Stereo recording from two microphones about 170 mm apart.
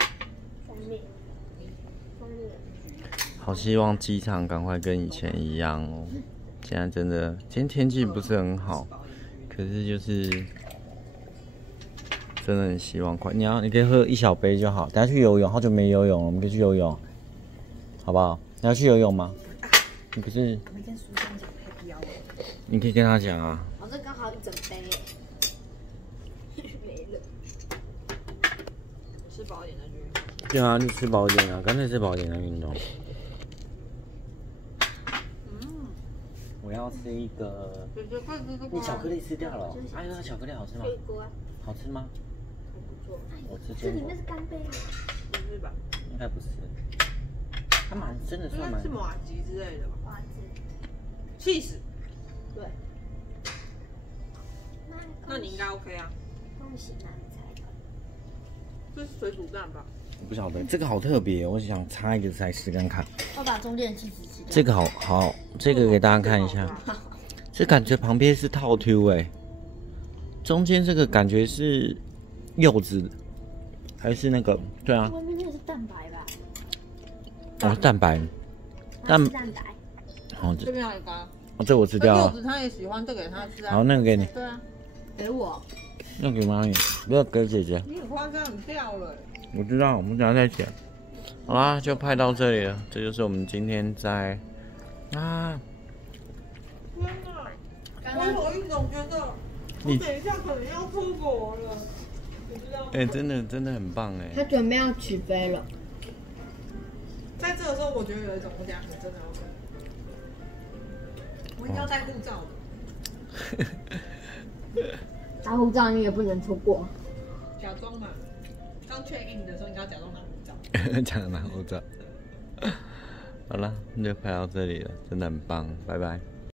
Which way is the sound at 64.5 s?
35° right (ahead or behind).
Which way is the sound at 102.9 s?
Centre (ahead or behind).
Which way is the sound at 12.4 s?
10° right (ahead or behind).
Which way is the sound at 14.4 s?
25° right (ahead or behind).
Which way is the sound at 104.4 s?
45° right (ahead or behind).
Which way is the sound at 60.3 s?
40° right (ahead or behind).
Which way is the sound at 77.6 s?
30° right (ahead or behind).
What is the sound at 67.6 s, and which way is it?
Speech, 35° right (ahead or behind).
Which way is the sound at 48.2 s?
Centre (ahead or behind).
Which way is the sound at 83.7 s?
45° right (ahead or behind).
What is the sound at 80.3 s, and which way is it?
Speech, 35° right (ahead or behind).